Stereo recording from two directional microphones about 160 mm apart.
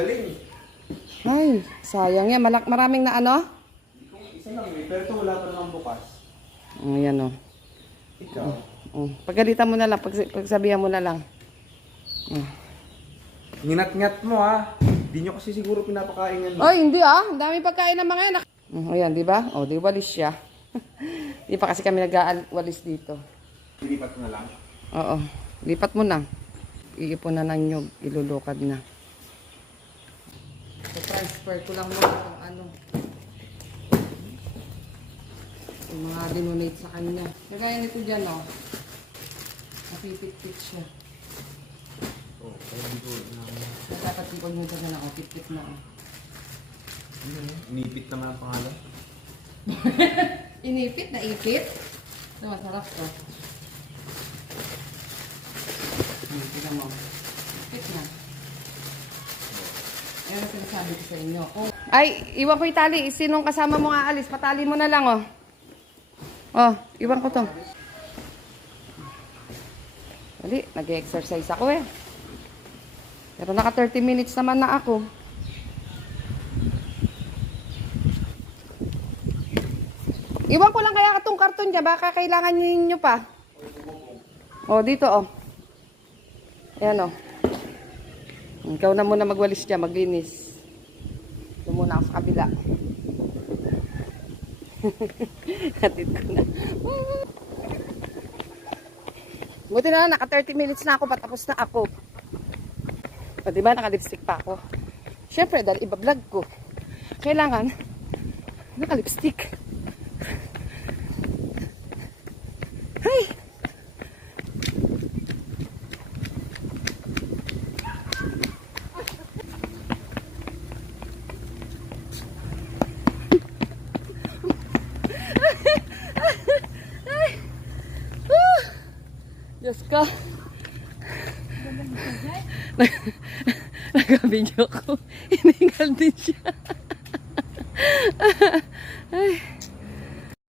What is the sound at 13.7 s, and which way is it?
Speech, 15° right (ahead or behind).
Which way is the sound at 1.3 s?
25° right (ahead or behind).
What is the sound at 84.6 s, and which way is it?
A man's voice, 15° right (ahead or behind).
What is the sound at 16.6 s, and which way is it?
A woman's voice, 15° right (ahead or behind).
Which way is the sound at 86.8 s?
15° right (ahead or behind).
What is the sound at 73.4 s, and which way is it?
Speech, 5° right (ahead or behind).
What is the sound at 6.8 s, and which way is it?
Speech, 5° right (ahead or behind).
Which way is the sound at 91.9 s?
15° right (ahead or behind).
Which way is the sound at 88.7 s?
15° right (ahead or behind).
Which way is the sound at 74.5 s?
10° left (ahead or behind).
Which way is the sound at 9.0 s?
10° right (ahead or behind).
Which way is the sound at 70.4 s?
5° right (ahead or behind).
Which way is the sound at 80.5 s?
25° right (ahead or behind).